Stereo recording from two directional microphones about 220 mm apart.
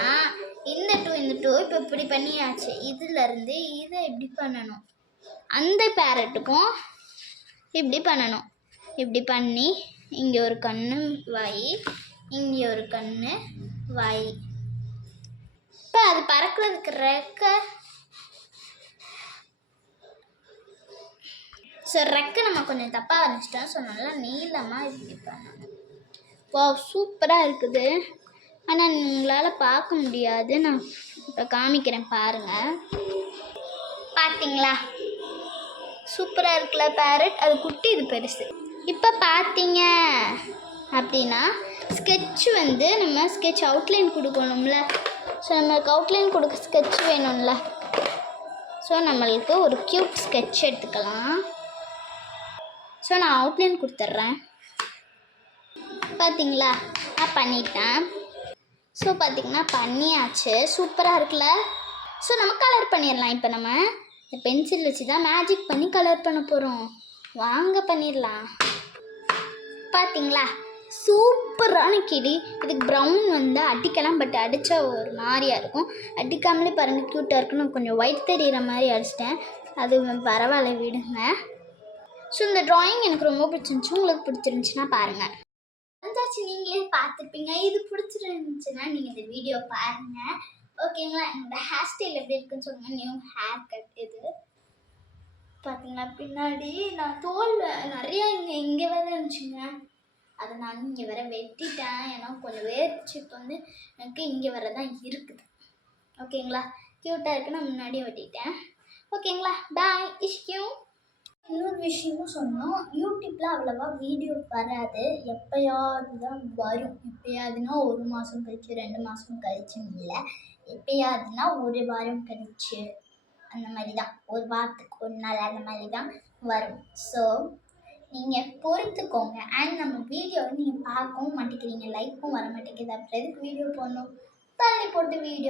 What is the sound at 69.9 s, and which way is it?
A child's voice, 10° left (ahead or behind).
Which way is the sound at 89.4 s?
5° right (ahead or behind).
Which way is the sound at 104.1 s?
5° right (ahead or behind).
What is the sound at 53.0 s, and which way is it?
A woman's voice, 5° left (ahead or behind).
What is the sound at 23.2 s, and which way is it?
A woman's voice, 55° right (ahead or behind).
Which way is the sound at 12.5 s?
60° right (ahead or behind).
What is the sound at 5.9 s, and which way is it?
A child's voice, 15° left (ahead or behind).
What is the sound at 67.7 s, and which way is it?
Speech, 20° left (ahead or behind).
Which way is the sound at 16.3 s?
45° right (ahead or behind).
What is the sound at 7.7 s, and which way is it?
A woman's voice, 30° left (ahead or behind).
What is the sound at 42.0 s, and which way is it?
A woman's voice, 35° left (ahead or behind).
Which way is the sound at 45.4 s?
20° left (ahead or behind).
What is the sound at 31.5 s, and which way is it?
A woman's voice, 30° left (ahead or behind).